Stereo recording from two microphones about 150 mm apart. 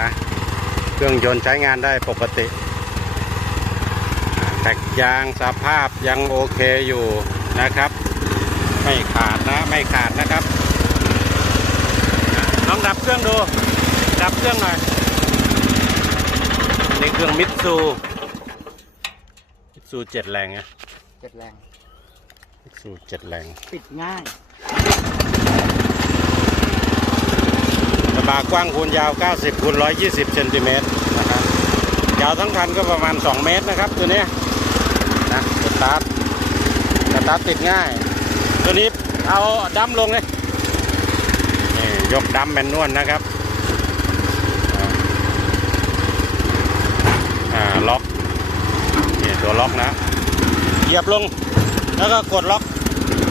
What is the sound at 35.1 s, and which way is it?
Lawn mower, 20° right (ahead or behind).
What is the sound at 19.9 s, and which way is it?
Speech, 15° right (ahead or behind).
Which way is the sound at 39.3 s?
25° right (ahead or behind).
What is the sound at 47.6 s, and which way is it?
Speech, 15° right (ahead or behind).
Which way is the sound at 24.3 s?
Centre (ahead or behind).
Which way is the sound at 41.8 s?
15° right (ahead or behind).